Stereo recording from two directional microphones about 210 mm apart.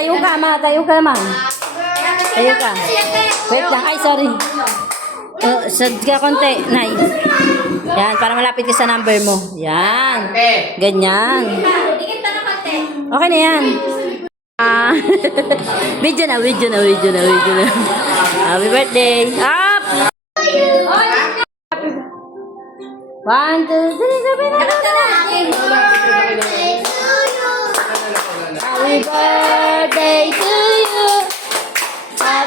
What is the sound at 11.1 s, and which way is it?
A woman's voice, 15° right (ahead or behind).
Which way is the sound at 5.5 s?
35° right (ahead or behind).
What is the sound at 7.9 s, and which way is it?
Speech, 35° right (ahead or behind).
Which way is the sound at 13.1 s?
15° right (ahead or behind).